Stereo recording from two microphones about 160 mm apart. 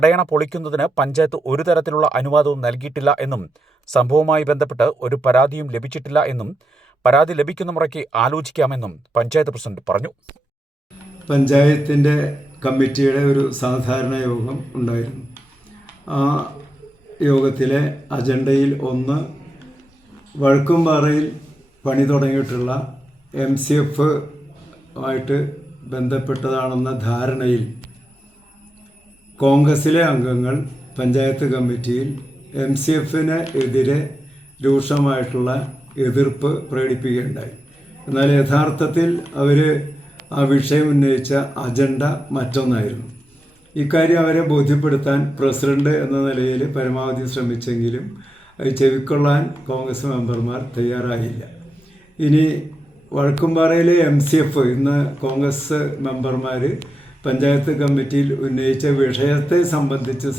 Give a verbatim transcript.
പടയണ പൊളിക്കുന്നതിന് പഞ്ചായത്ത് ഒരു തരത്തിലുള്ള അനുവാദവും നൽകിയിട്ടില്ല എന്നും സംഭവവുമായി ബന്ധപ്പെട്ട് ഒരു പരാതിയും ലഭിച്ചിട്ടില്ല എന്നും പരാതി ലഭിക്കുന്ന മുറയ്ക്ക് ആലോചിക്കാമെന്നും പഞ്ചായത്ത് പ്രസിഡന്റ് പറഞ്ഞു. പഞ്ചായത്തിൻ്റെ കമ്മിറ്റിയുടെ ഒരു സാധാരണ യോഗം ഉണ്ടായിരുന്നു. ആ യോഗത്തിലെ അജണ്ടയിൽ ഒന്ന് വഴുക്കുംപാറയിൽ പണി തുടങ്ങിയിട്ടുള്ള എം സി എഫ് ആയിട്ട് ബന്ധപ്പെട്ടതാണെന്ന ധാരണയിൽ കോൺഗ്രസിലെ അംഗങ്ങൾ പഞ്ചായത്ത് കമ്മിറ്റിയിൽ എം സി എഫിന് എതിരെ രൂക്ഷമായിട്ടുള്ള എതിർപ്പ് പ്രകടിപ്പിക്കുകയുണ്ടായി. എന്നാൽ യഥാർത്ഥത്തിൽ അവർ ആ വിഷയം ഉന്നയിച്ച അജണ്ട മറ്റൊന്നായിരുന്നു. ഇക്കാര്യം അവരെ ബോധ്യപ്പെടുത്താൻ പ്രസിഡന്റ് എന്ന നിലയിൽ പരമാവധി ശ്രമിച്ചെങ്കിലും ചെവിക്കൊള്ളാൻ കോൺഗ്രസ് മെമ്പർമാർ തയ്യാറായില്ല. ഇനി വഴുക്കുംപാറയിലെ എം സി എഫ് ഇന്ന് കോൺഗ്രസ് മെമ്പർമാർ പഞ്ചായത്ത് കമ്മിറ്റിയിൽ ഉന്നയിച്ച വിഷയത്തെ സംബന്ധിച്ച്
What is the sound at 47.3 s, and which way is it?
Speech, 35° left (ahead or behind).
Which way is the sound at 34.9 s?
5° left (ahead or behind).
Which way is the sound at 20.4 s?
10° left (ahead or behind).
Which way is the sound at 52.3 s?
35° left (ahead or behind).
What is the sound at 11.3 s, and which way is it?
A man's voice, 5° left (ahead or behind).